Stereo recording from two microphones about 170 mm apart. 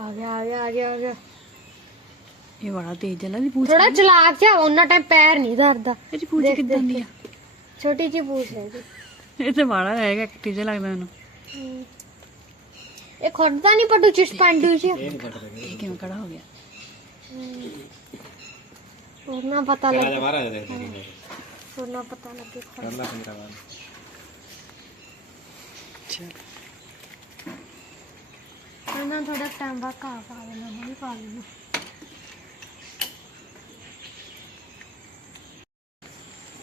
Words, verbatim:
आ गया आ गया आ गया आ गया। ये बड़ा तेज है ना, पूछ थोड़ा चलाक है, उन्ना टाइम पैर नहीं धरदा। ਇਹਦੀ ਪੂਛ ਕਿੱਦਾਂ ਦੀ ਆ? छोटी जी पूछ है जी। ਇਹ ਤੇ ਬੜਾ ਹੈਗਾ, ਕਿੱਥੇ ਜਿਹਾ ਲੱਗਦਾ ਮੈਨੂੰ। ਇਹ ਖੜਦਾ ਨਹੀਂ ਪਟੂ ਚ ਸਪੰਡੂ ਚ। ਇਹ ਕਿਉਂ ਖੜਾ ਹੋ ਗਿਆ? ਉਹਨਾਂ ਪਤਾ ਲੱਗ ਗਿਆ ਬਾਹਰ ਆ ਜਾ ਦੇ। ਉਹਨਾਂ ਪਤਾ ਲੱਗੇ ਕਰ ਲਾ ਮੇਰਾ ਵਾਲ। चल ना थोड़ा टाइम बाद घा पा देना, भी पा लेना।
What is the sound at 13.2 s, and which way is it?
A woman's voice, 35° right (ahead or behind).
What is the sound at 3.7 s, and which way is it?
A woman's voice, 30° right (ahead or behind).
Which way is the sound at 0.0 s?
30° right (ahead or behind).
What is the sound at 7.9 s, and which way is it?
A woman's voice, 30° right (ahead or behind).